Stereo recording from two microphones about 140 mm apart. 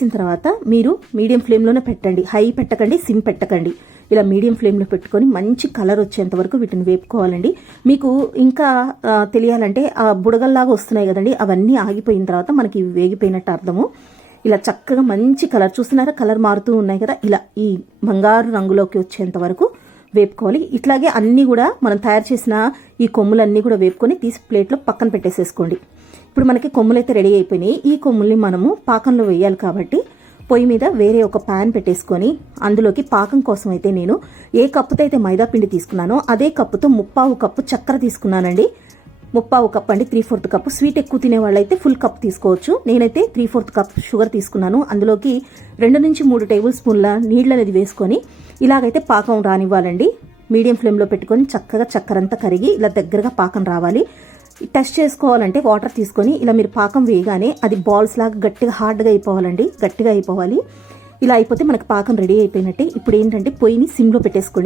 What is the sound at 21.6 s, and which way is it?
Speech, 20° right (ahead or behind).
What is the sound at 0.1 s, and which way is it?
A woman's voice, 25° right (ahead or behind).